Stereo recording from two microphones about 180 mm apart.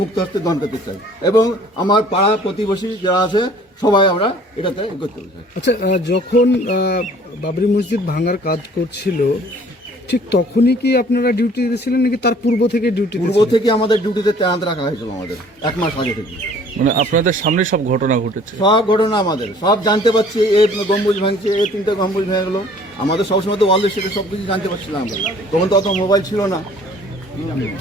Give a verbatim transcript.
মুক্ত হস্তে দান করতে চাই এবং আমার পাড়া প্রতিবেশী যারা আছে সবাই আমরা এটাতে করতে চাই। আচ্ছা, যখন বাবরি মসজিদ ভাঙার কাজ করছিল ঠিক তখনই কি আপনারা ডিউটি দিয়েছিলেন নাকি তার পূর্ব থেকে ডিউটি? পূর্ব থেকে আমাদের ডিউটিতে তৈনাত রাখা হয়েছিল, আমাদের এক মাস আগে থেকে। মানে আপনাদের সামনে সব ঘটনা ঘটেছে? সব ঘটনা আমাদের সব জানতে পারছি। এই গম্বুজ ভাঙছে, এই তিনটা গম্বুজ ভেঙে গেলো, আমাদের সবসময় তো ওয়ার্ল্ড সেটা সব কিছু জানতে পারছিলাম আমরা, তখন তো অত মোবাইল ছিল না।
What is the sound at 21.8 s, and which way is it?
A man's voice, 25° left (ahead or behind).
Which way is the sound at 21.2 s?
40° left (ahead or behind).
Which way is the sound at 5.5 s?
70° left (ahead or behind).